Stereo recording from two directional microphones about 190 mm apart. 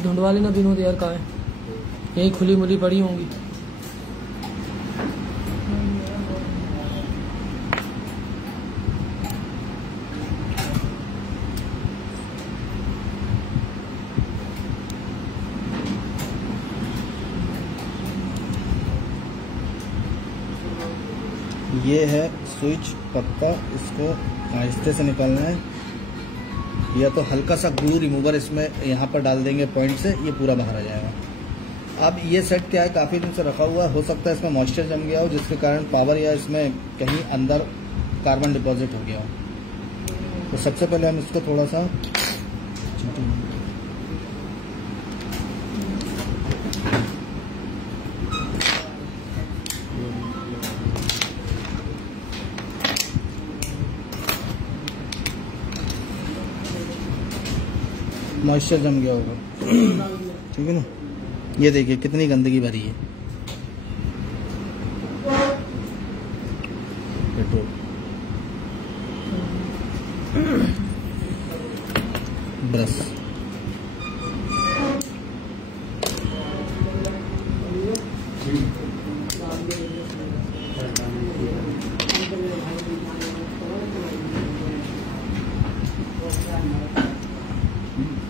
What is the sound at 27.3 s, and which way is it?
Speech, 60° left (ahead or behind).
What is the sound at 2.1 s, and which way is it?
A man's voice, 5° right (ahead or behind).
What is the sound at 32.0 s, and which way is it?
Speech, 60° left (ahead or behind).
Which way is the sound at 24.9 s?
50° left (ahead or behind).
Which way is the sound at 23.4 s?
45° left (ahead or behind).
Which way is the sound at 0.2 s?
5° right (ahead or behind).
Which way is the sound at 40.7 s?
50° left (ahead or behind).